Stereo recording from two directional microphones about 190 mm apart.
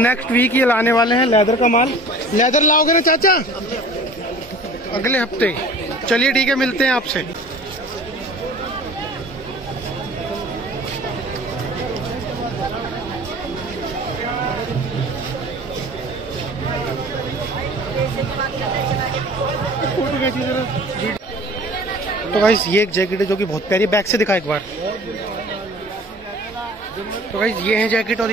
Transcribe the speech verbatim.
Next week ये लाने वाले हैं लेदर का माल। लेदर लाओगे ना चाचा अगले हफ्ते? चलिए ठीक है, मिलते हैं आपसे। तो गाइस ये एक जैकेट है जो कि बहुत प्यारी, बैक से दिखा एक बार। तो गाइस ये है जैकेट और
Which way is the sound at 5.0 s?
10° left (ahead or behind).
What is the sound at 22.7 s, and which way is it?
Speech, 10° left (ahead or behind).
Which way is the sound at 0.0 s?
10° left (ahead or behind).